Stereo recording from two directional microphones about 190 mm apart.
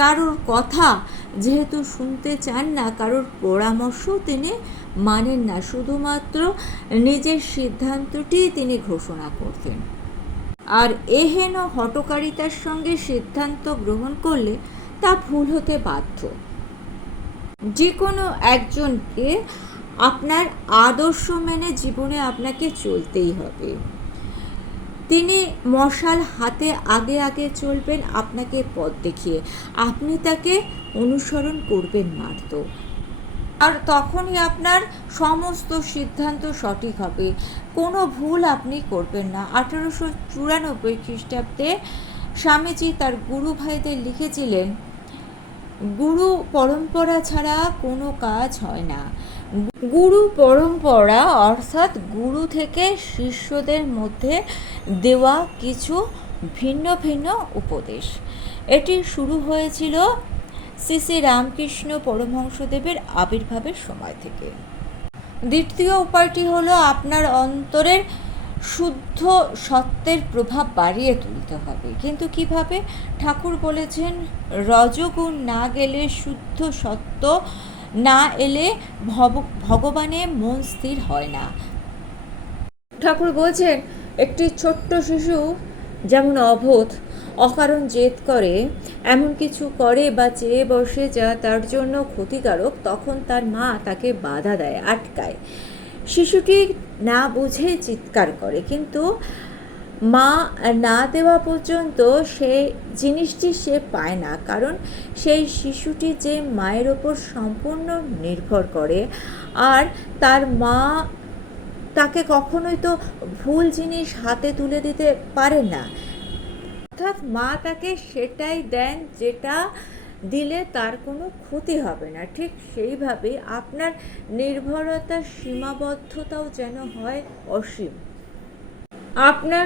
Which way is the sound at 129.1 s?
15° left (ahead or behind).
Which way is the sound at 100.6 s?
15° left (ahead or behind).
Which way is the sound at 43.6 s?
20° left (ahead or behind).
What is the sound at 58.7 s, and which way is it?
A woman's voice, 25° left (ahead or behind).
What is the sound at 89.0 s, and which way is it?
A woman's voice, 10° left (ahead or behind).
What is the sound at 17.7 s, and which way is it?
Speech, 15° left (ahead or behind).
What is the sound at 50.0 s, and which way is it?
A woman's voice, 15° left (ahead or behind).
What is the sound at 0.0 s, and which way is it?
Speech, 15° left (ahead or behind).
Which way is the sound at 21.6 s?
15° left (ahead or behind).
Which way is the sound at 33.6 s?
20° left (ahead or behind).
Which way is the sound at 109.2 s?
10° right (ahead or behind).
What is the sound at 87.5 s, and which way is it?
A woman's voice, 15° left (ahead or behind).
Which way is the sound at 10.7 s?
15° left (ahead or behind).